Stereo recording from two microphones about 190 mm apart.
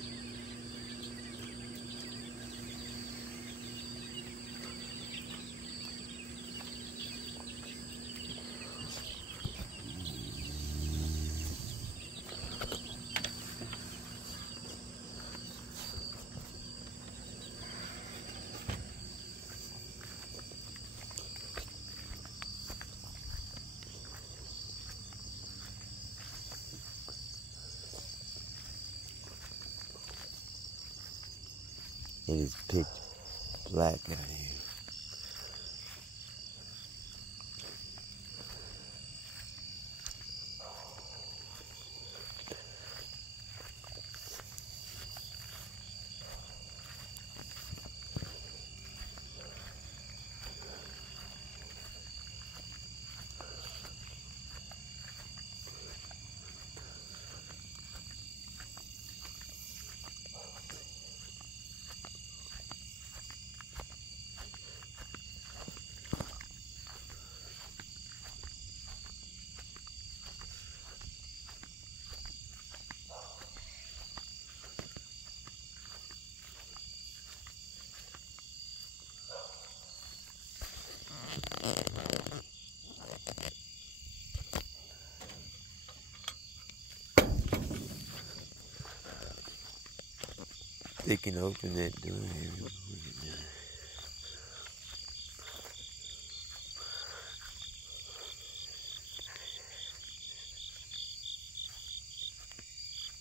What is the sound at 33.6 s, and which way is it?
Speech, 25° right (ahead or behind).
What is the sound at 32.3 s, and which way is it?
Speech, 25° right (ahead or behind).